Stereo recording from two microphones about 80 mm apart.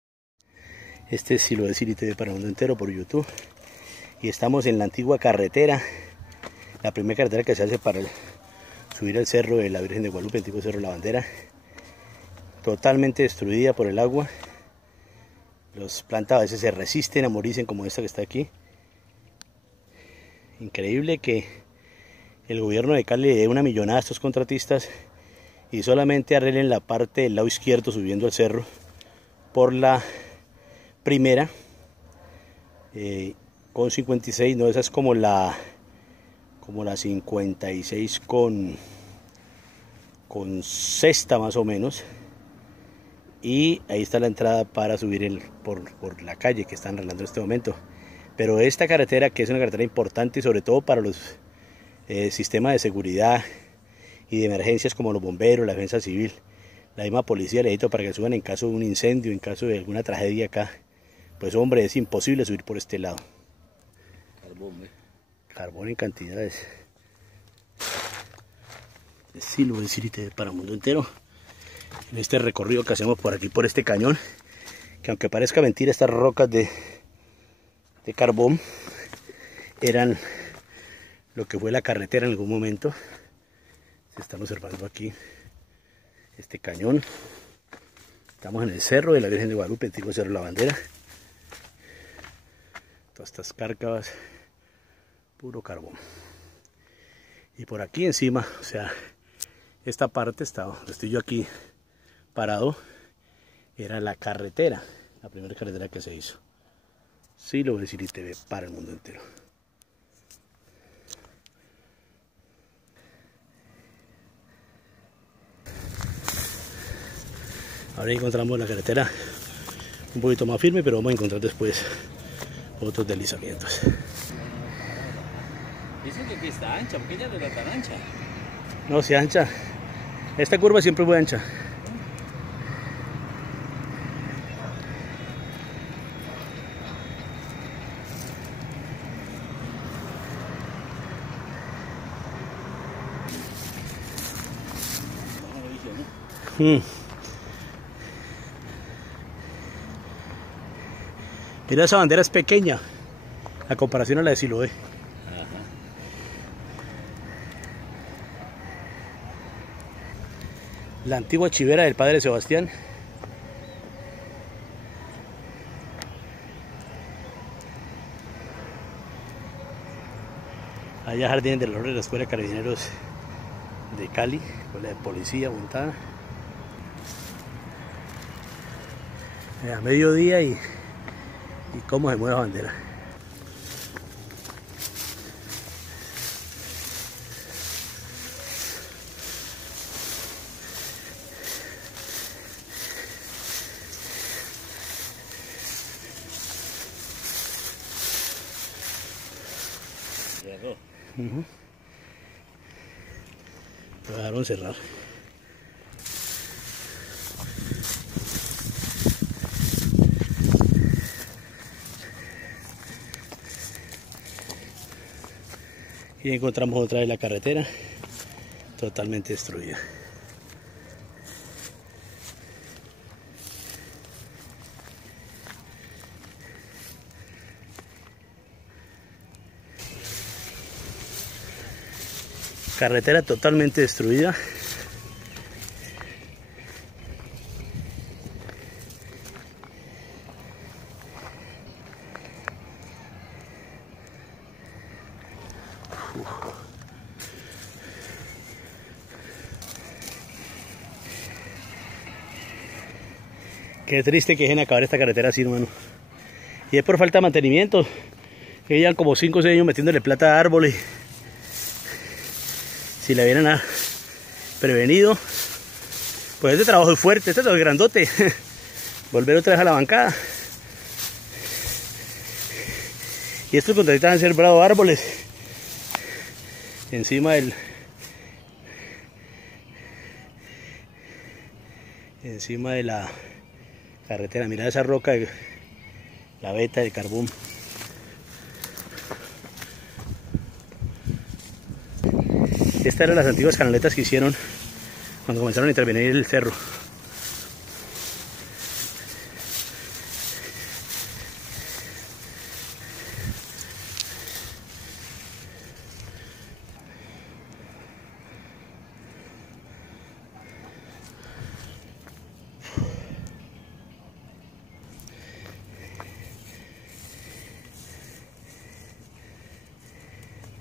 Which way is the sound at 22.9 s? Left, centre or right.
Centre.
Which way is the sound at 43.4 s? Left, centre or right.
Centre.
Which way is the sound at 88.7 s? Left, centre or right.
Right.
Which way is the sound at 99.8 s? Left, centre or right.
Left.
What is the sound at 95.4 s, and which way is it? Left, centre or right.
Speech, centre.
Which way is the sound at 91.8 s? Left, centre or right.
Centre.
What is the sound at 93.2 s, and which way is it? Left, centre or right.
Speech, right.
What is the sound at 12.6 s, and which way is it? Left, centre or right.
Speech, right.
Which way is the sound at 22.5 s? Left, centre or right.
Centre.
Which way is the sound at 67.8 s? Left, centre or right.
Centre.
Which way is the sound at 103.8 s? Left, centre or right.
Left.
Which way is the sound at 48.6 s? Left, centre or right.
Right.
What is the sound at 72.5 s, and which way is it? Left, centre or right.
Speech, right.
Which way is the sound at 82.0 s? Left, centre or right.
Right.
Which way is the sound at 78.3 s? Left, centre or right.
Centre.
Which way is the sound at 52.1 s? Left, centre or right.
Centre.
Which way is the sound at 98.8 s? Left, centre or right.
Centre.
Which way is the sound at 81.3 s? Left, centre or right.
Centre.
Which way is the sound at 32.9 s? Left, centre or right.
Centre.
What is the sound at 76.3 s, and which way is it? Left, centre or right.
Speech, right.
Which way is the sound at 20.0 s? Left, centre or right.
Centre.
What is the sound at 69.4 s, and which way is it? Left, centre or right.
Speech, right.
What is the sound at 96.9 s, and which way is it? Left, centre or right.
Sniff, right.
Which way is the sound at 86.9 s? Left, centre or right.
Right.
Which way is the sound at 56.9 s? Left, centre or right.
Centre.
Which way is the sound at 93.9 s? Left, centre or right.
Right.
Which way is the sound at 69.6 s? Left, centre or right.
Right.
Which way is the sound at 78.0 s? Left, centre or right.
Right.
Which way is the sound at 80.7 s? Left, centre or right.
Right.